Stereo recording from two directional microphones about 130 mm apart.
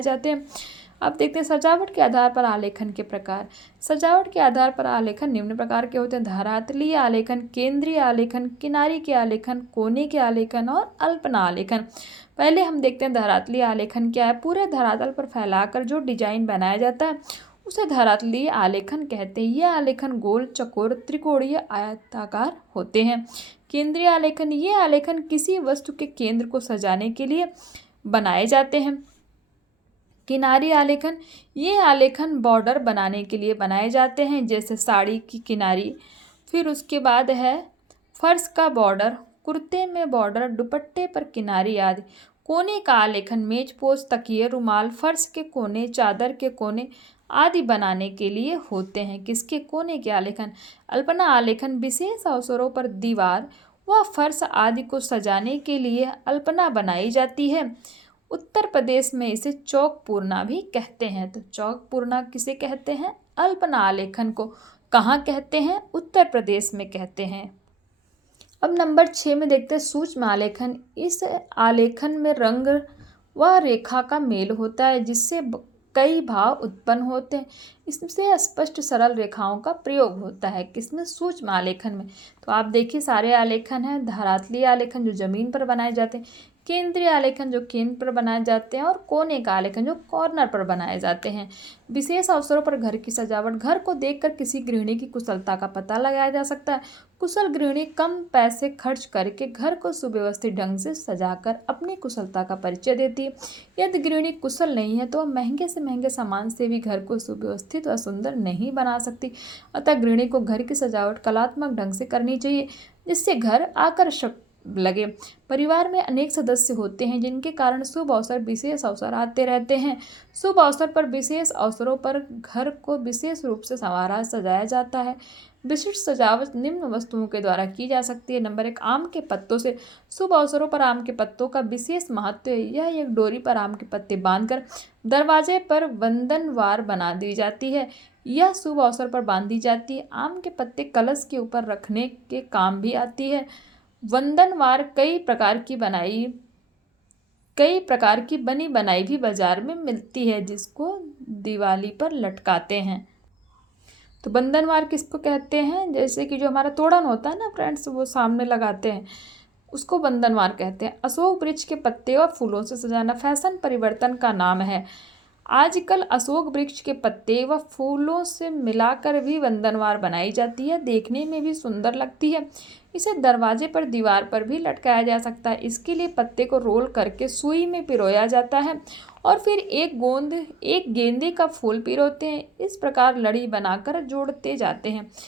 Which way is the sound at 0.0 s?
40° right (ahead or behind).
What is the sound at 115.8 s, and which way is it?
A woman's voice, 35° right (ahead or behind).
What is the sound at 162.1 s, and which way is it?
A woman's voice, 35° right (ahead or behind).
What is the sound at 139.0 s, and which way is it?
A woman's voice, 35° right (ahead or behind).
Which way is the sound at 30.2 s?
45° right (ahead or behind).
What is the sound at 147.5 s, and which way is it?
A woman's voice, 40° right (ahead or behind).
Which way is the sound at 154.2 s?
35° right (ahead or behind).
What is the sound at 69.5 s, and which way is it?
A woman's voice, 30° right (ahead or behind).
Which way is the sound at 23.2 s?
40° right (ahead or behind).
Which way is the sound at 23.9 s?
40° right (ahead or behind).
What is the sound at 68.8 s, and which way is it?
A woman's voice, 30° right (ahead or behind).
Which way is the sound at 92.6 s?
35° right (ahead or behind).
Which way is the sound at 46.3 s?
45° right (ahead or behind).